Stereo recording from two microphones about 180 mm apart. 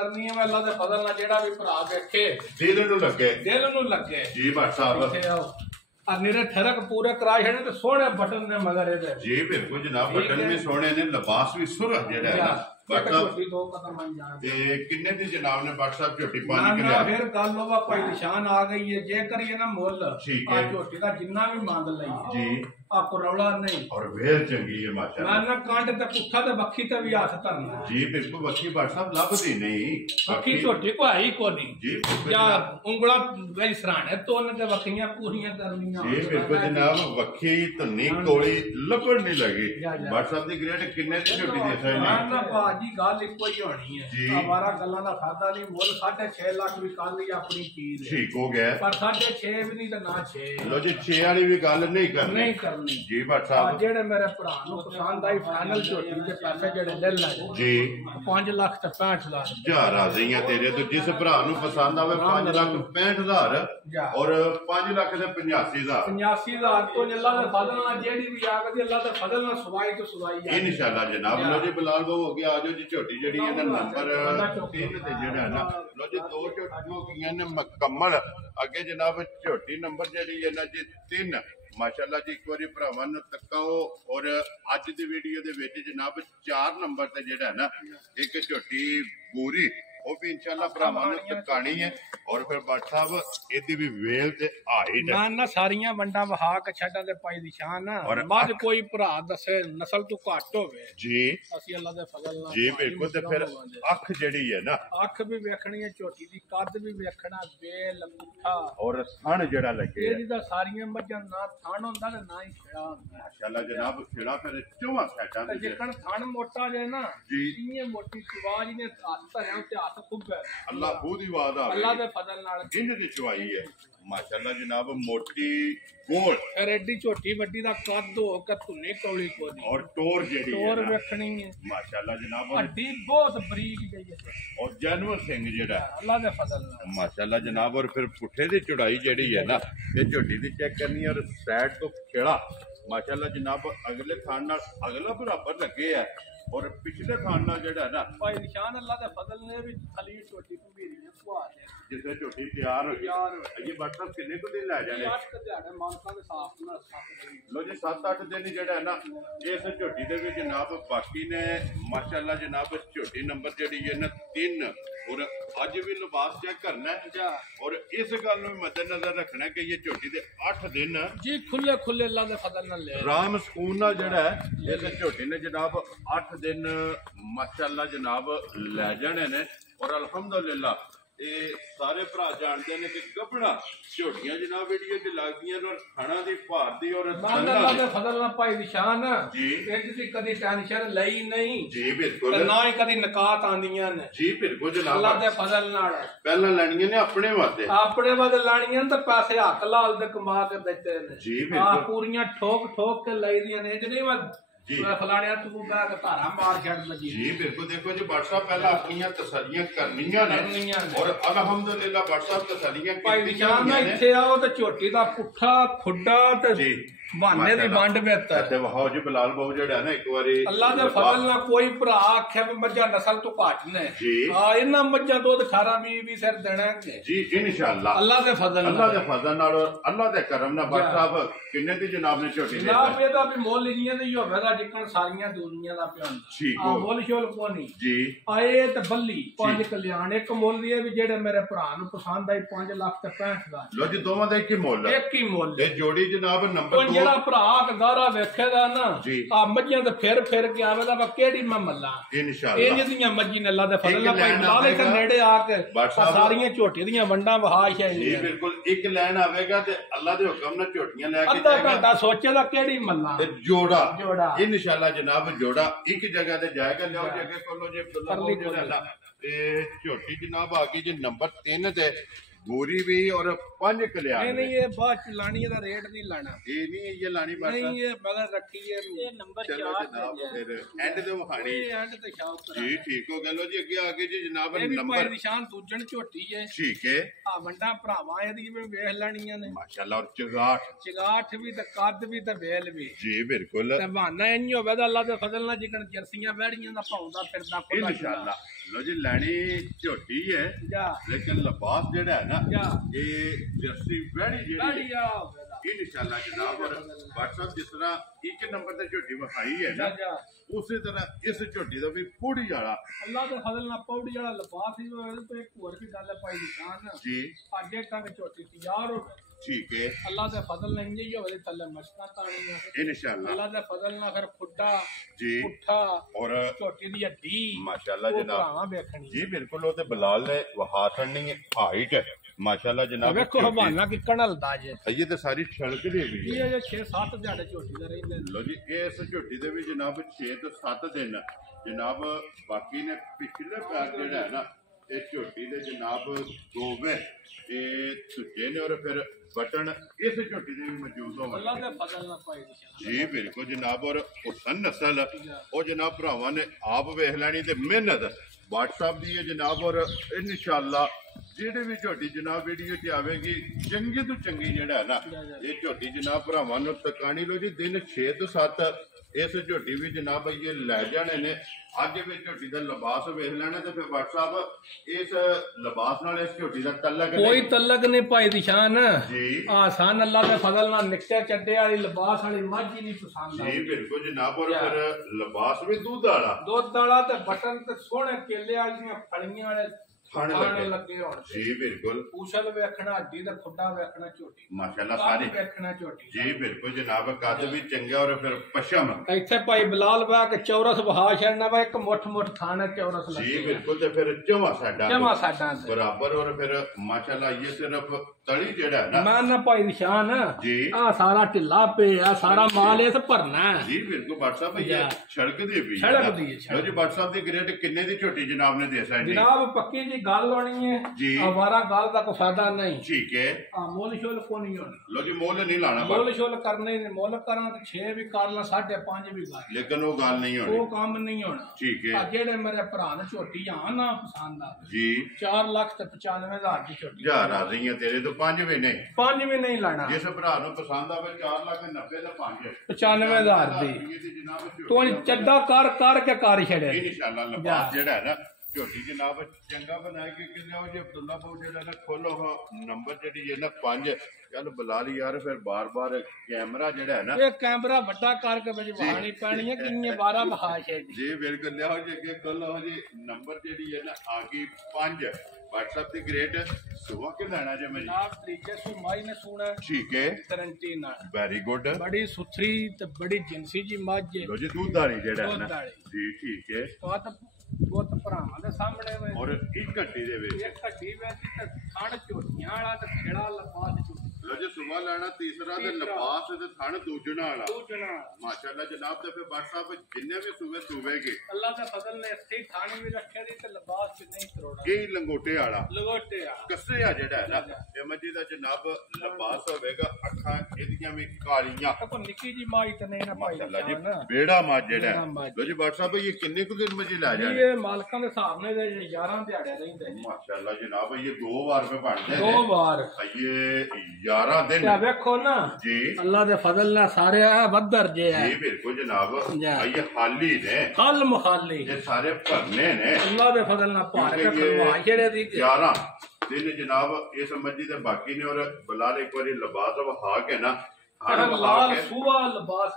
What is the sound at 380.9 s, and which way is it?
A man's voice, 20° left (ahead or behind).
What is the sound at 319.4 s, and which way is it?
A man's voice, 35° left (ahead or behind).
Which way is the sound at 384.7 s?
50° left (ahead or behind).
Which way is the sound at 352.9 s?
80° right.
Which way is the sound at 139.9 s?
20° left (ahead or behind).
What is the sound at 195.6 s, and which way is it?
A man's voice, 20° right (ahead or behind).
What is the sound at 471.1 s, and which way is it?
Speech, 65° right (ahead or behind).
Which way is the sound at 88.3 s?
70° right (ahead or behind).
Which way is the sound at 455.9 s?
40° right (ahead or behind).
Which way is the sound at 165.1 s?
65° right (ahead or behind).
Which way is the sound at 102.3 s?
50° right (ahead or behind).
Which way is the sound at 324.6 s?
60° left (ahead or behind).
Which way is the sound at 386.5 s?
25° left (ahead or behind).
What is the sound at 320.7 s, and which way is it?
A man's voice, 35° left (ahead or behind).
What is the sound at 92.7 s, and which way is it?
A man's voice, 60° right (ahead or behind).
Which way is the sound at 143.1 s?
40° right (ahead or behind).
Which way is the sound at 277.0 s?
90° right.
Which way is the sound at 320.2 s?
20° left (ahead or behind).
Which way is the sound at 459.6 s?
20° right (ahead or behind).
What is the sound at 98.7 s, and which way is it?
A man's voice, 45° right (ahead or behind).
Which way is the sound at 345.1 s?
35° right (ahead or behind).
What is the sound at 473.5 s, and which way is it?
Speech, 40° right (ahead or behind).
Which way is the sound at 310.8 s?
20° left (ahead or behind).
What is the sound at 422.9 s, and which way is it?
A man's voice, 60° left (ahead or behind).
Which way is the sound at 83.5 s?
90° right.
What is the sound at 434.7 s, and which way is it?
Speech, 50° left (ahead or behind).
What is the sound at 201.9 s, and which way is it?
A man's voice, 15° right (ahead or behind).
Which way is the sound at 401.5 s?
15° left (ahead or behind).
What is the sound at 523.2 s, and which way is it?
Speech, 60° right (ahead or behind).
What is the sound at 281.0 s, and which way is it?
A man's voice, 70° right (ahead or behind).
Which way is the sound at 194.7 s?
Centre (ahead or behind).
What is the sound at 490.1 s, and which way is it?
A man's voice, 20° left (ahead or behind).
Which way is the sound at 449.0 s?
45° left (ahead or behind).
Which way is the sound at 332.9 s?
55° left (ahead or behind).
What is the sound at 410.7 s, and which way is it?
Speech, 20° right (ahead or behind).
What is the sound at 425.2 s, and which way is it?
A man's voice, 40° left (ahead or behind).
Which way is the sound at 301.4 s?
35° left (ahead or behind).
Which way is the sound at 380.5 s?
40° left (ahead or behind).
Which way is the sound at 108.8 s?
20° right (ahead or behind).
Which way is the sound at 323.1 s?
55° left (ahead or behind).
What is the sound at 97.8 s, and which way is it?
Speech, 15° right (ahead or behind).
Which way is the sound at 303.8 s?
20° left (ahead or behind).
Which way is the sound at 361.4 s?
15° left (ahead or behind).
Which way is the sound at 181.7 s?
40° left (ahead or behind).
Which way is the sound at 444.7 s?
60° left (ahead or behind).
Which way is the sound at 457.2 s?
70° right (ahead or behind).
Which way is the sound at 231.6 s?
Centre (ahead or behind).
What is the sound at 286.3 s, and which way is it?
A man's voice, 60° right (ahead or behind).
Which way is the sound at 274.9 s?
90° right.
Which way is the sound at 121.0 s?
25° left (ahead or behind).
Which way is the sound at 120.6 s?
35° left (ahead or behind).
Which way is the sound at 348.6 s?
35° right (ahead or behind).